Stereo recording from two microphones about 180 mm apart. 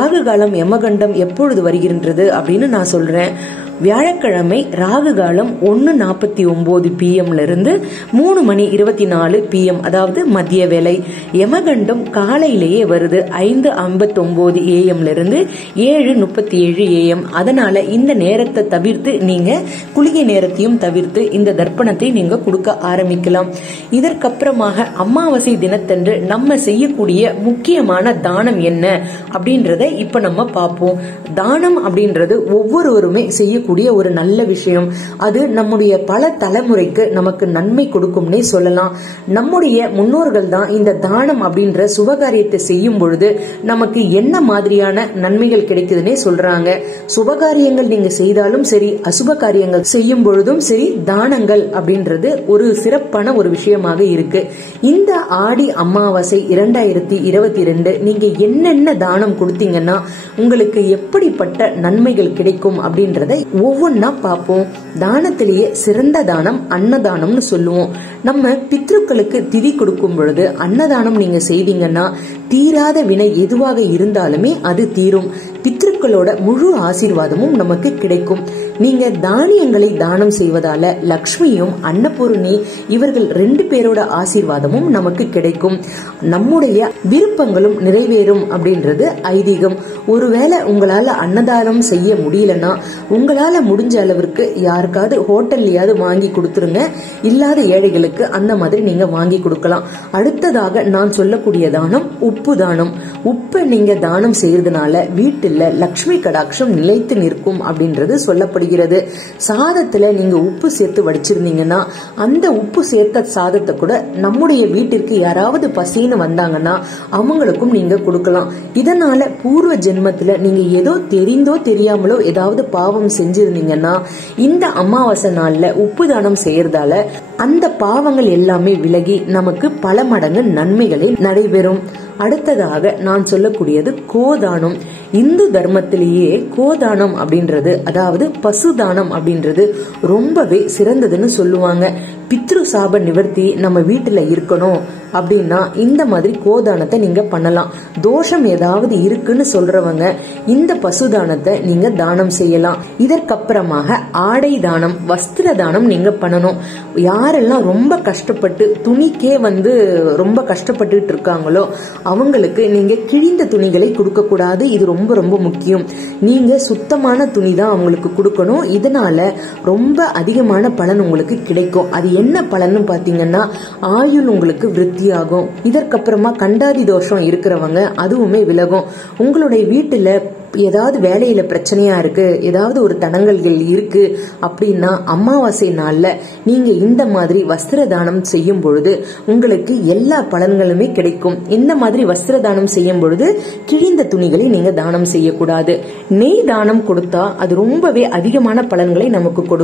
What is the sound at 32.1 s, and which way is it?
A woman's voice, 10° left (ahead or behind).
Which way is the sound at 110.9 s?
20° left (ahead or behind).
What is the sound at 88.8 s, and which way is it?
A woman's voice, 15° left (ahead or behind).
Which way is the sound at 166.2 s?
15° left (ahead or behind).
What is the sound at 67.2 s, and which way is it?
A woman's voice, 10° left (ahead or behind).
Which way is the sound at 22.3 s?
10° left (ahead or behind).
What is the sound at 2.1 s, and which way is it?
Speech, 10° left (ahead or behind).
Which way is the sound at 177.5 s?
20° left (ahead or behind).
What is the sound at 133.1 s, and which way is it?
Speech, 10° left (ahead or behind).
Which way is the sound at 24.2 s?
5° left (ahead or behind).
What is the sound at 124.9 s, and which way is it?
A woman's voice, 10° left (ahead or behind).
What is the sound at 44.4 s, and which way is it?
A woman's voice, 15° left (ahead or behind).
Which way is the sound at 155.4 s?
10° left (ahead or behind).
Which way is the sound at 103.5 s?
15° left (ahead or behind).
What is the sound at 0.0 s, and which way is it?
Speech, 10° left (ahead or behind).